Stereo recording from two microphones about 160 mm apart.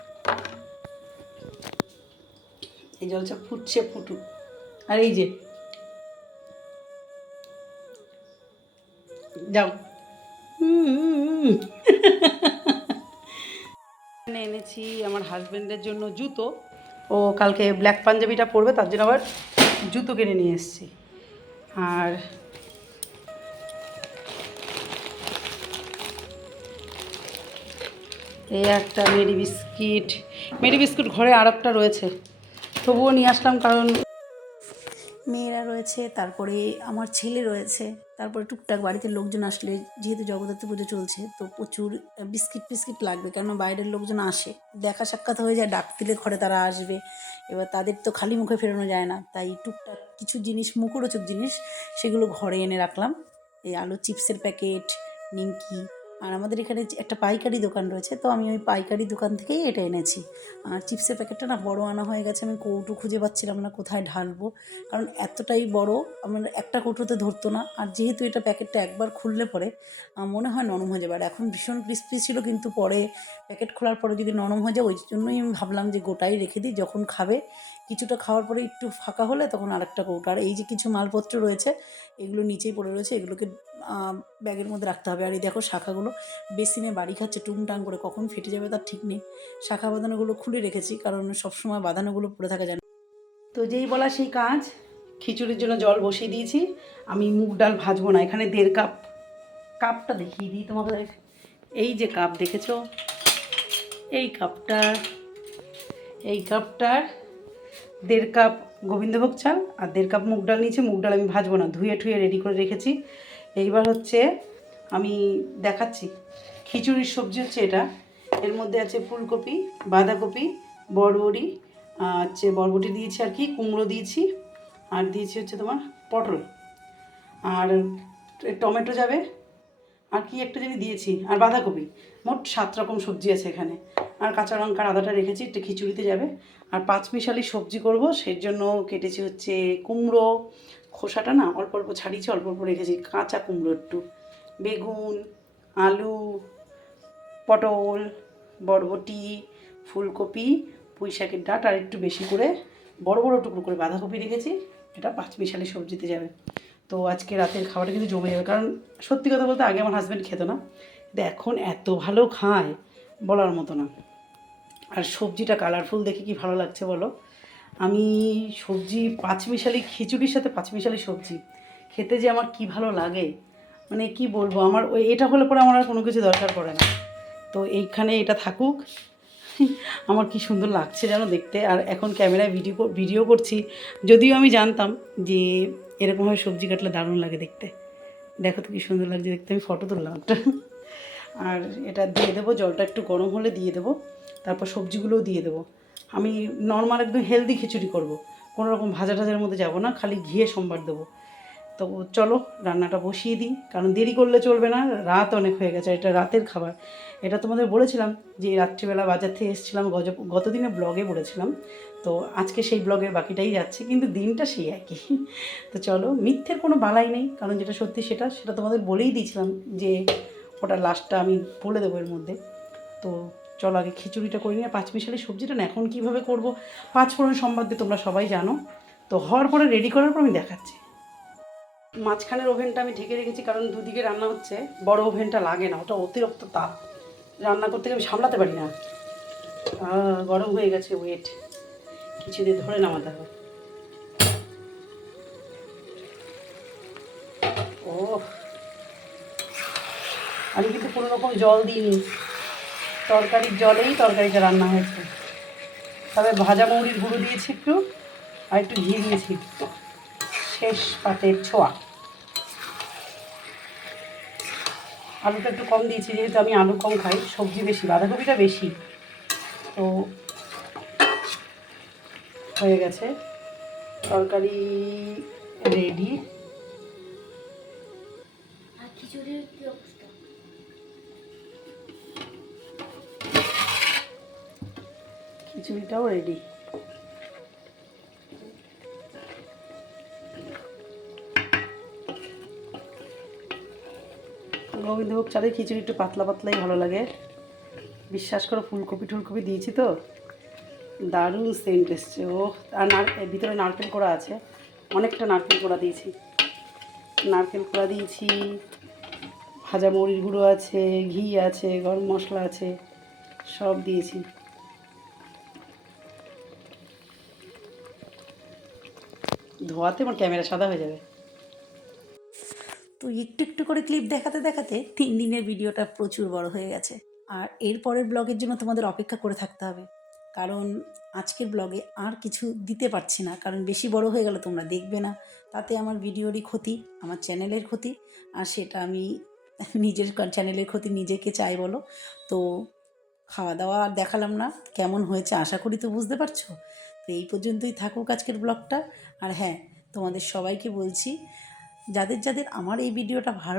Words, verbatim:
এই জলটা ফুটছে, ফুটুক। আর এই যে যাও এনেছি আমার হাজব্যান্ডের জন্য জুতো। ও কালকে ব্ল্যাক পাঞ্জাবিটা পরবে, তার জন্য আবার জুতো কিনে নিয়ে এসেছি। আর এই একটা মেরি বিস্কিট, মেরি বিস্কুট ঘরে আর একটা রয়েছে, তবুও নিয়ে আসলাম কারণ মেয়েরা রয়েছে, তারপরে আমার ছেলে রয়েছে, তারপরে টুকটাক বাড়িতে লোকজন আসলে, যেহেতু জগদ্ধাত্রী পুজো চলছে তো প্রচুর বিস্কিট ফিস্কিট লাগবে, কেননা বাইরের লোকজন আসে, দেখা সাক্ষাৎ হয়ে যায়, ডাক দিলে ঘরে তারা আসবে, এবার তাদের তো খালি মুখে ফেরানো যায় না, তাই টুকটাক কিছু জিনিস, মুখরোচক জিনিস, সেগুলো ঘরে এনে রাখলাম। এই আলু চিপসের প্যাকেট, নিমকি। আর আমাদের এখানে একটা পাইকারি দোকান রয়েছে, তো আমি ওই পাইকারি দোকান থেকেই এটা এনেছি। আর চিপসের প্যাকেটটা না বড় আনা হয়ে গেছে, আমি কৌটো খুঁজে পাচ্ছিলাম না কোথায় ঢালবো, কারণ এতটাই বড় আমার একটা কৌটোতে ধরতো না। আর যেহেতু এটা প্যাকেটটা একবার খুললে পরে মনে হয় নরম হয়ে যাবে, আর এখন ভীষণ ক্রিস্পি ছিল, কিন্তু পরে প্যাকেট খোলার পরে যদি নরম হয়ে যায়, ওই জন্যই আমি ভাবলাম যে গোটাই রেখে দিই, যখন খাবে কিছুটা খাওয়ার পরে একটু ফাঁকা হলে তখন আরেকটা কৌটো। আর এই যে কিছু মালপত্র রয়েছে এগুলো নিচেই পড়ে রয়েছে, এগুলোকে ব্যাগের মধ্যে রাখতে হবে। আর এই দেখো শাখাগুলো বেসিনে বাড়ি খাচ্ছে টুংটাং করে, কখন ফেটে যাবে তার ঠিক নেই। শাখা বাঁধানোগুলো খুলে রেখেছি, কারণ সবসময় বাঁধানোগুলো পড়ে থাকা যায় না। তো যেই বলা সেই কাজ, খিচুড়ির জন্য জল বসিয়ে দিয়েছি। আমি মুগ ডাল ভাজবো না, এখানে দেড় কাপ, কাপটা দেখিয়ে দিই তোমাদের। এই যে কাপ দেখেছো, এই কাপটা, এই কাপটার দেড় কাপ গোবিন্দভোগ চাল আর দেড় কাপ মুগ ডাল নিয়েছি। মুগ ডাল আমি ভাজবো না, ধুয়ে ঠুয়ে রেডি করে রেখেছি। এইবার হচ্ছে আমি দেখাচ্ছি খিচুড়ির সবজি হচ্ছে এটা, এর মধ্যে আছে ফুলকপি, বাঁধাকপি, বরবটি, হচ্ছে বরবটি দিয়েছি আর কি, কুমড়ো দিয়েছি, আর দিয়েছি হচ্ছে তোমার পটল, আর টমেটো যাবে, আর কি একটা জিনিস দিয়েছি, আর বাঁধাকপি। মোট সাত রকম সবজি আছে এখানে। আর কাঁচা লঙ্কার আদাটা রেখেছি, একটা খিচুড়িতে যাবে। আর পাঁচ মিশালি সবজি করব, সেই জন্য কেটেছি হচ্ছে কুমড়ো, খোসাটা না অল্প অল্প ছাড়িয়েছি, অল্প অল্প রেখেছি, কাঁচা কুমড়ো একটু, বেগুন, আলু, পটল, বরবটি, ফুলকপি, পুঁই শাকের ডাঁটা, আর একটু বেশি করে বড় বড় টুকরো করে বাঁধাকপি রেখেছি। এটা পাঁচ মিশালি সবজিতে যাবে। তো আজকে রাতের খাবারটা কিন্তু জমে যাবে, কারণ সত্যি কথা বলতে আগে আমার হাজব্যান্ড খেত না, কিন্তু এখন এত ভালো খায় বলার মতো না। আর সবজিটা কালারফুল দেখে কি ভালো লাগছে বলো। আমি সবজি পাঁচমিশালি খিচুড়ির সাথে পাঁচমিশালি সবজি খেতে যে আমার কি ভালো লাগে, মানে কি বলবো, আমার ওই এটা হলে পরে আমার আর কোনো কিছু দরকার পড়ে না। তো এইখানে এটা থাকুক, আমার কি সুন্দর লাগছে যেন দেখতে। আর এখন ক্যামেরায় ভিডিও ভিডিও করছি, যদিও আমি জানতাম যে এরকমভাবে সবজি কাটলে দারুণ লাগে দেখতে। দেখো তো কি সুন্দর লাগছে দেখতে, আমি ফটো তুললাম একটা। আর এটা দিয়ে দেবো, জলটা একটু গরম হলে দিয়ে দেবো, তারপর সবজিগুলোও দিয়ে দেবো। আমি নর্মাল একদম হেলদি খিচুড়ি করব, কোনো রকম ভাজা টাজার মধ্যে যাব না, খালি ঘিয়ে সম্বার দেবো। তো চলো রান্নাটা বসিয়ে দিই, কারণ দেরি করলে চলবে না, রাত অনেক হয়ে গেছে, এটা রাতের খাবার। এটা তোমাদের বলেছিলাম যে রাত্রিবেলা বাজার থেকে এসেছিলাম, গজ গতদিনে ব্লগে বলেছিলাম, তো আজকে সেই ব্লগের বাকিটাই যাচ্ছে, কিন্তু দিনটা সেই একই। তো চলো, মিথ্যের কোনো বালাই নেই, কারণ যেটা সত্যি সেটা সেটা তোমাদের বলেই দিয়েছিলাম যে ওটা লাস্টটা আমি বলে দেবো এর মধ্যে। তো চলো আগে খিচুড়িটা করে নিয়ে, পাঁচ মিশালি সবজিটা না এখন কীভাবে করবো, পাঁচ ফোড়ন সম্বন্ধে তোমরা সবাই জানো। তো হওয়ার পরে রেডি করার পর আমি দেখাচ্ছি। মাঝখানের ওভেনটা আমি ঢেকে রেখেছি, কারণ দুদিকে রান্না হচ্ছে, বড় ওভেনটা লাগে না, ওটা অতিরিক্ত তাপ, রান্না করতে আমি সামলাতে পারি না। গরম হয়ে গেছে, ওয়েট কিছু দিয়ে ধরে নামাতে হবে। ও আমি কিন্তু কোনো রকম জল দিইনি, তরকারির জলেই তরকারিটা রান্না হয়েছে। তবে ভাজা মৌরির গুঁড়ো দিয়েছি একটু, আর একটু ঘি দিয়েছি, শেষ পাতের ছোঁয়া। আলুটা একটু কম দিয়েছি, যেহেতু আমি আলু কম খাই, সবজি বেশি, বাঁধাকপিটা বেশি। তো হয়ে গেছে তরকারি রেডি। খিচুড়িটাও রেডি। গোবিন্দভোগ চালের খিচুড়ি একটু পাতলা পাতলাই ভালো লাগে, বিশ্বাস করো। ফুলকপি টুলকপি দিয়েছি তো, দারুণ সেন্ট এসছে। ও আর নার ভিতরে নারকেল কোড়া আছে, অনেকটা নারকেল কোড়া দিয়েছি, নারকেল কোড়া দিয়েছি, ভাজা মরিচ গুঁড়ো আছে, ঘি আছে, গরম মশলা আছে, সব দিয়েছি। ধোয়াতে আমার ক্যামেরা সাদা হয়ে যাবে। তো একটু একটু করে ক্লিপ দেখাতে দেখাতে তিন দিনের ভিডিওটা প্রচুর বড় হয়ে গেছে, আর এর পরের ব্লগের জন্য তোমাদের অপেক্ষা করে থাকতে হবে, কারণ আজকের ব্লগে আর কিছু দিতে পারছি না, কারণ বেশি বড় হয়ে গেলে তোমরা দেখবে না, তাতে আমার ভিডিওরই ক্ষতি, আমার চ্যানেলের ক্ষতি, আর সেটা আমি নিজের চ্যানেলের ক্ষতি নিজেকে চাই বলো। তো খাওয়া দাওয়া আর দেখালাম না, কেমন হয়েছে আশা করি তো বুঝতে পারছো। তো এই পর্যন্তই থাকুক আজকের ব্লগটা। আর হ্যাঁ, তোমাদের সবাইকে বলছি, যাদের যাদের আমার এই ভিডিওটা ভালো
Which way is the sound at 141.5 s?
Centre (ahead or behind).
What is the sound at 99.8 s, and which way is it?
Speech, 10° left (ahead or behind).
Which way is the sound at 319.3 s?
5° left (ahead or behind).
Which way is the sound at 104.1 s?
5° right (ahead or behind).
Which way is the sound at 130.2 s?
Centre (ahead or behind).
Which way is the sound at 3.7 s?
Centre (ahead or behind).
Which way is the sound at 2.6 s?
Centre (ahead or behind).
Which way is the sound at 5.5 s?
Centre (ahead or behind).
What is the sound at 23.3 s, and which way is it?
Music, centre (ahead or behind).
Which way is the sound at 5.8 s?
Centre (ahead or behind).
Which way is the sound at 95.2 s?
5° left (ahead or behind).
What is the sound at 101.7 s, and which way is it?
Speech, 5° right (ahead or behind).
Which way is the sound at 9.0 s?
Centre (ahead or behind).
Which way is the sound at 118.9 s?
Centre (ahead or behind).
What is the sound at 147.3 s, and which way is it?
Speech, centre (ahead or behind).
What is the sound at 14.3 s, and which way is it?
A woman's voice, 10° left (ahead or behind).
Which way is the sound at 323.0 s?
20° left (ahead or behind).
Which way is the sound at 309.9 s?
5° right (ahead or behind).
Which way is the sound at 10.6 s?
5° left (ahead or behind).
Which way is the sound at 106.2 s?
5° left (ahead or behind).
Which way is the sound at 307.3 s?
Centre (ahead or behind).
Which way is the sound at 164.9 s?
Centre (ahead or behind).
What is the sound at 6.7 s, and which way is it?
Music, centre (ahead or behind).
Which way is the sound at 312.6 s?
10° right (ahead or behind).